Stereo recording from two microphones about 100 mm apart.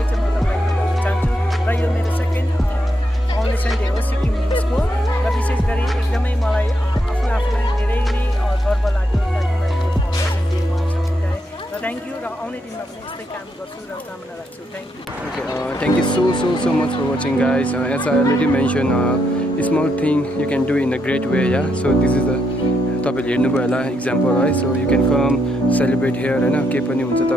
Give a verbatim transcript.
र यो मेरो सेकेन्ड फाउन्डेसन डे हो सिक्किम न्युजको र विशेष गरी एकदमै मलाई आफ्नो आफूलाई धेरै नै गर्व लाग्यो दाजुमा यो फाउन्डेसन डेमा समुदाय र थ्याङ्क यू र आउने दिनमा पनि यस्तै काम गर्छु र कामना राख्छु thank you okay uh, thank you so so so much for watching guys uh, as I already mentioned uh, a small thing you can do in a great way yeah so this is the तपाईले हेर्नुभयो होला example है so you can come celebrate here हैन के पनि हुन्छ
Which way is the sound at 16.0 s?
50° left (ahead or behind).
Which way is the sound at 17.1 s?
10° left (ahead or behind).